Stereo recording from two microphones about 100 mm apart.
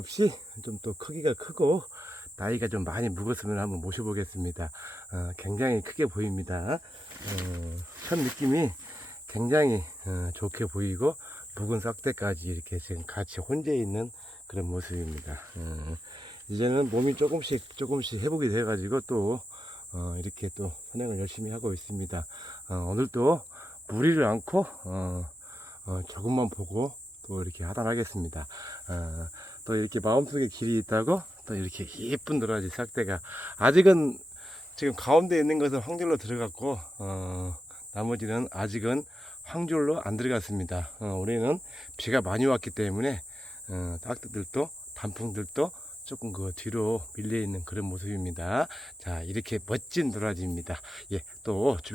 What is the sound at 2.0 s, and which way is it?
Speech, 25° right (ahead or behind).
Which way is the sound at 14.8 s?
20° right (ahead or behind).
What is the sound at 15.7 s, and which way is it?
Speech, 45° right (ahead or behind).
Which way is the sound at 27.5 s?
30° right (ahead or behind).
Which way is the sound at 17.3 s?
65° right (ahead or behind).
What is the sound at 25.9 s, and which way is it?
Speech, 40° right (ahead or behind).